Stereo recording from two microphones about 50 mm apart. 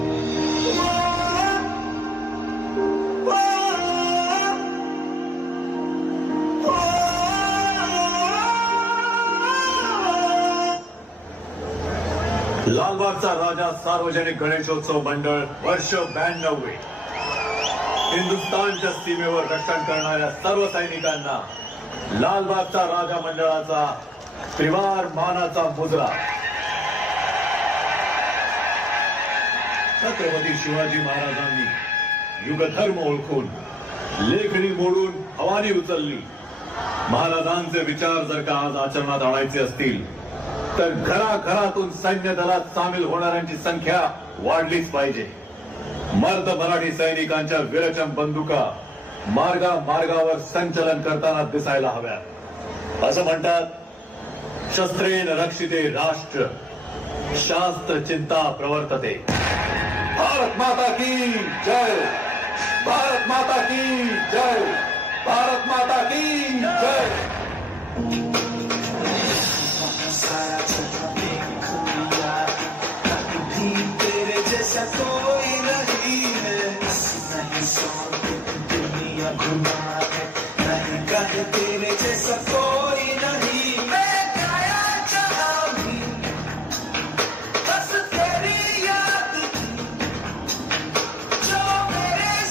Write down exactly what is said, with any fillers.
लालबागचा राजा सार्वजनिक गणेशोत्सव मंडळ वर्ष ब्याण्णवे. हिंदुस्थानच्या सीमेवर रक्षण करणाऱ्या सर्व सैनिकांना लालबागचा राजा मंडळाचा त्रिवार मानाचा मुजरा. छत्रपती शिवाजी महाराजांनी युगधर्म ओळखून लेखणी मोडून हवानी उचलली. महाराजांचे विचार जर का आज आचरणात आणायचे असतील तर घराघरातून सैन्य दलात सामील होणाऱ्यांची संख्या वाढलीच पाहिजे. मर्द मराठी सैनिकांच्या विरचम बंदुका मार्गा मार्गावर संचलन करताना दिसायला हव्यात. असं म्हणतात, शस्त्रेण रक्षिते राष्ट्र शास्त्र चिंता प्रवर्तते. भारत माता की जय, भारत माता की जय, भारत माता की जय. कोई नहीं है नहीं सौंपी दुनिया घुमा है नहीं कहे तेरे जैसा कोई नहीं. मैं गाया चाहा भी बस तेरी याद थी जो मेरे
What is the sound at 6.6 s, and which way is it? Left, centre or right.
Music, right.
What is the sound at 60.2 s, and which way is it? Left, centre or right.
A man's voice, right.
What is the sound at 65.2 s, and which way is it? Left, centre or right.
A man's voice, right.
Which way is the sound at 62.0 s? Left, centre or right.
Right.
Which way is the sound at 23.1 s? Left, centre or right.
Right.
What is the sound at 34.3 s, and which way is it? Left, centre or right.
A man's voice, right.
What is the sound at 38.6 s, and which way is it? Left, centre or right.
A man's voice, right.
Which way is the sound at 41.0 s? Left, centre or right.
Right.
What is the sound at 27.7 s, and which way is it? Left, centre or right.
Fowl, right.